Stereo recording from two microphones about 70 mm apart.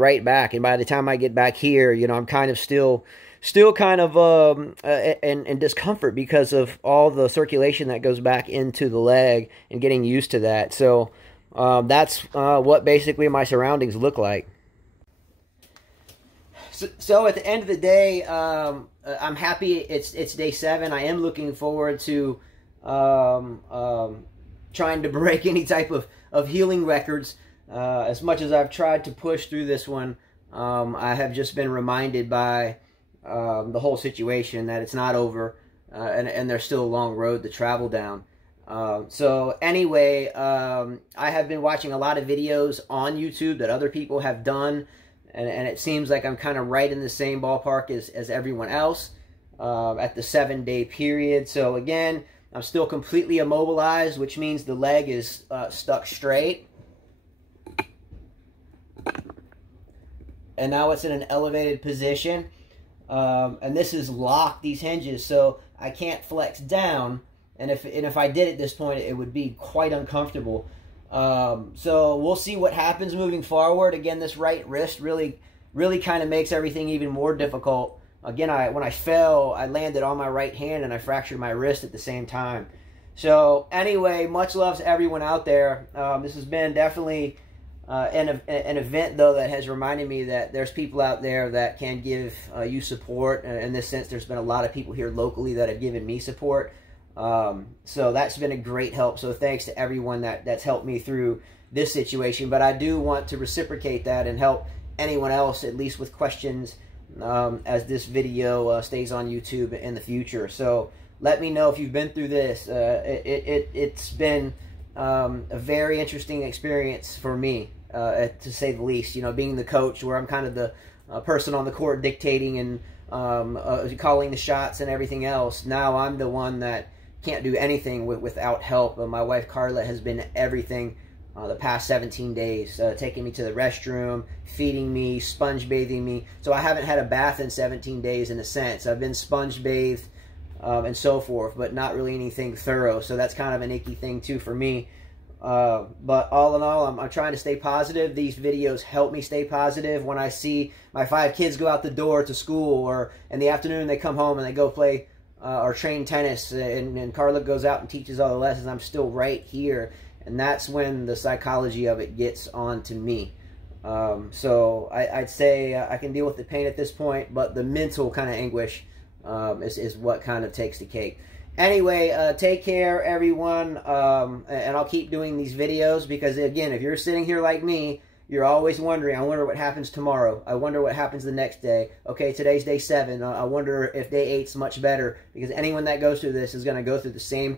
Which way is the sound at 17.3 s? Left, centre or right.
Centre.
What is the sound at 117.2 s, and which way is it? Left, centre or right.
Speech, right.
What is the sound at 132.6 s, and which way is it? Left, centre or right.
Speech, right.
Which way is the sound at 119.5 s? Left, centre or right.
Right.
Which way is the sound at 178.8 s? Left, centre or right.
Right.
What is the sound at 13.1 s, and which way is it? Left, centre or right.
Speech, right.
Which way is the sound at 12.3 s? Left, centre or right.
Right.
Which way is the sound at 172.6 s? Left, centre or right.
Right.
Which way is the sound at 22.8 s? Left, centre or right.
Centre.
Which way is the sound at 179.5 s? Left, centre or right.
Right.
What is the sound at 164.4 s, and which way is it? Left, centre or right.
Speech, right.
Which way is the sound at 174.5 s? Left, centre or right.
Right.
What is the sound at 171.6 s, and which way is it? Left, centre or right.
Speech, right.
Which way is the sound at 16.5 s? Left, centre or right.
Centre.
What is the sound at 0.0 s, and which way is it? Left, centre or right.
Speech, right.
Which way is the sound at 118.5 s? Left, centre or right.
Right.